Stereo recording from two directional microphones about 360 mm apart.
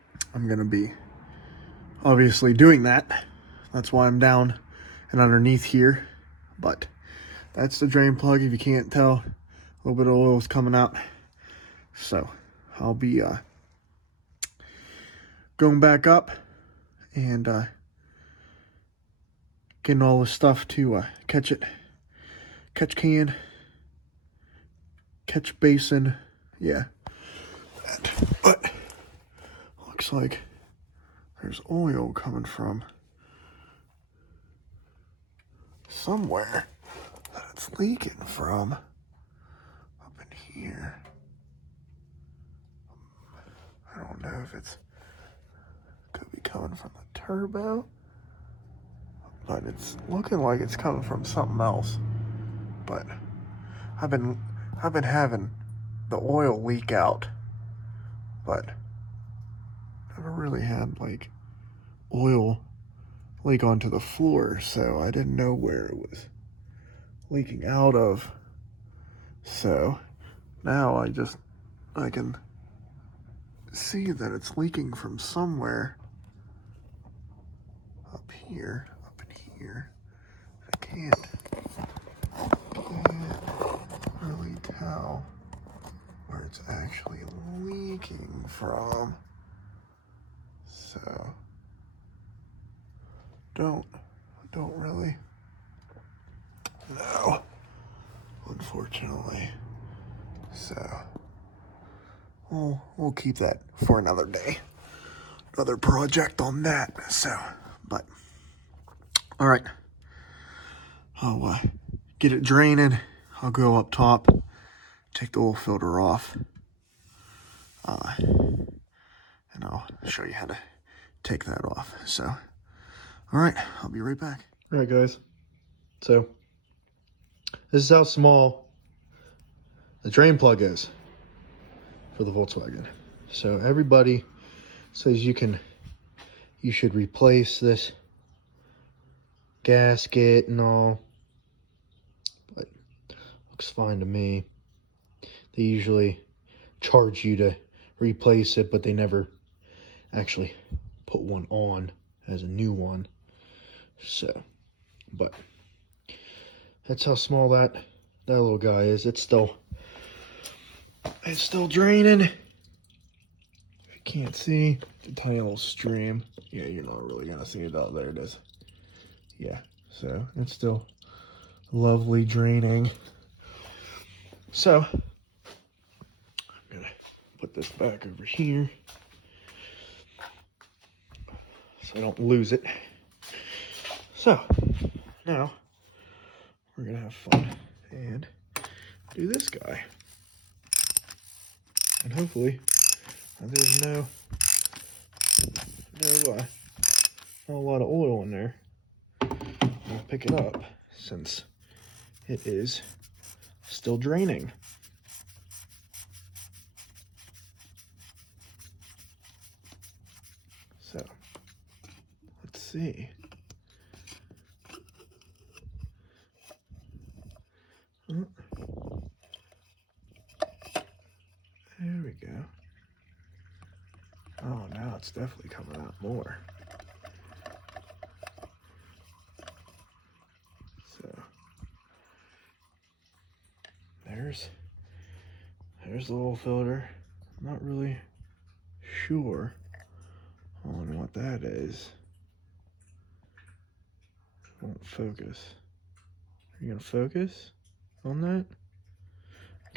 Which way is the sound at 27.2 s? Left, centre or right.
Centre.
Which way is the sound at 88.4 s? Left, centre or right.
Centre.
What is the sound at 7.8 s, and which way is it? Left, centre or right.
Speech, centre.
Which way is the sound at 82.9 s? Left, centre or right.
Left.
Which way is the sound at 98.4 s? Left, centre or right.
Centre.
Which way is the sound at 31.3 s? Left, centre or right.
Centre.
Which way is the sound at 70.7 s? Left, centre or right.
Centre.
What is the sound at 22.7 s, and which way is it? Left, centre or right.
Speech, centre.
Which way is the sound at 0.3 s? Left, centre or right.
Centre.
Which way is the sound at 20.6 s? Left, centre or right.
Centre.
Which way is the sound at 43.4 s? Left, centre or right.
Centre.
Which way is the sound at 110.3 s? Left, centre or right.
Centre.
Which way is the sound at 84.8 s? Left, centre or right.
Centre.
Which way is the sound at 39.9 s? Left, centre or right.
Centre.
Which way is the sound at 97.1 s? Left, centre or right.
Right.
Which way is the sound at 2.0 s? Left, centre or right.
Centre.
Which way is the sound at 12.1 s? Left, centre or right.
Centre.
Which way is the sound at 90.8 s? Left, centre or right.
Centre.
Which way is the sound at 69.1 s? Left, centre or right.
Right.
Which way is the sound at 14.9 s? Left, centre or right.
Centre.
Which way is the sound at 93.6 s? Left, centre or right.
Centre.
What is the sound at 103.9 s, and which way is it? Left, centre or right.
Speech, right.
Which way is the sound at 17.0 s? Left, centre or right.
Centre.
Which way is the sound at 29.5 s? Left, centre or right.
Right.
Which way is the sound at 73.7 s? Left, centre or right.
Centre.